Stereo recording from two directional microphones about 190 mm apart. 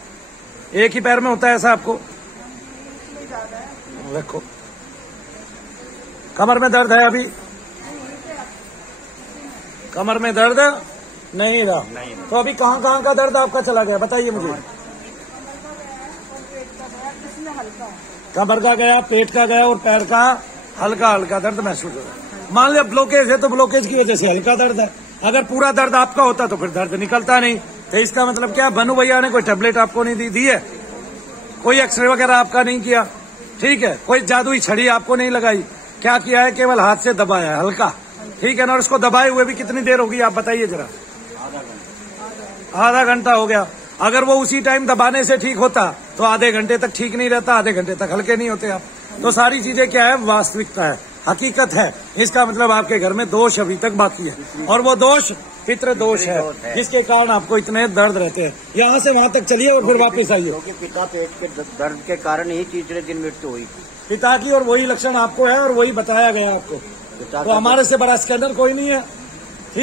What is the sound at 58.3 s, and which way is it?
A man's voice, 40° left (ahead or behind).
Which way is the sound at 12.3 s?
15° left (ahead or behind).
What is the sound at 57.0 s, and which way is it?
A man's voice, 30° left (ahead or behind).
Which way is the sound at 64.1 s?
20° left (ahead or behind).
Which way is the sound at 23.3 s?
15° left (ahead or behind).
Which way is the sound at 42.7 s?
Centre (ahead or behind).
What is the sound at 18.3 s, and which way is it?
Speech, 20° left (ahead or behind).